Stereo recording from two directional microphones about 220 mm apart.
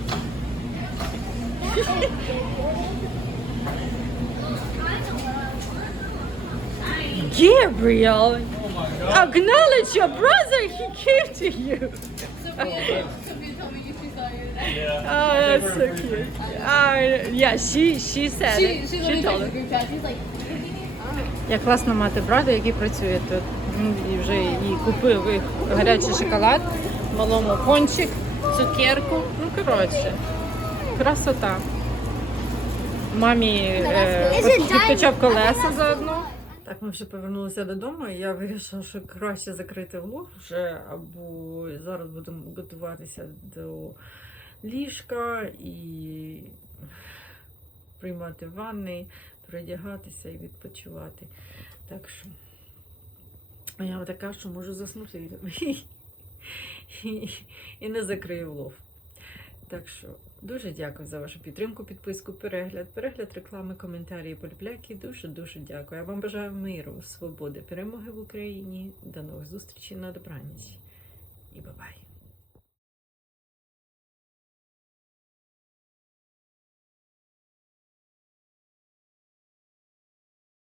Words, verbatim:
Gabriel, oh my God. Acknowledge your brother. He came to you. Sophia, Sophia told me she saw you. Yeah. Oh, that's so cute. Uh, yeah, she she said she, it. She, she told it. She's like, як класно мати брата, який працює тут. Він вже і купив їх гарячий шоколад, малому пончик, цукерку. Ну, коротше, красота. Мамі е, підкачав колеса заодно. Так, ми вже повернулися додому, і я вирішила, що краще закрити влог вже, або зараз будемо готуватися до ліжка і приймати ванни, передягатися і відпочивати. Так що я така, що можу заснути і, і, і не закрию влог. Так що дуже дякую за вашу підтримку, підписку, перегляд, перегляд реклами, коментарі, поліпляки. Дуже-дуже дякую. Я вам бажаю миру, свободи, перемоги в Україні. До нових зустрічей, на добраніч. І бай-бай.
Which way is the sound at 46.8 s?
5° right (ahead or behind).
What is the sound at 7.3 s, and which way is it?
Speech, 10° left (ahead or behind).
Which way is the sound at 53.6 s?
5° right (ahead or behind).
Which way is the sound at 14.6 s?
5° left (ahead or behind).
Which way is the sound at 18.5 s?
45° left (ahead or behind).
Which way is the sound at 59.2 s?
10° right (ahead or behind).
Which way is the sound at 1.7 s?
10° left (ahead or behind).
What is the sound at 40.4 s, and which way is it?
Speech, 5° right (ahead or behind).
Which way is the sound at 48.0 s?
5° right (ahead or behind).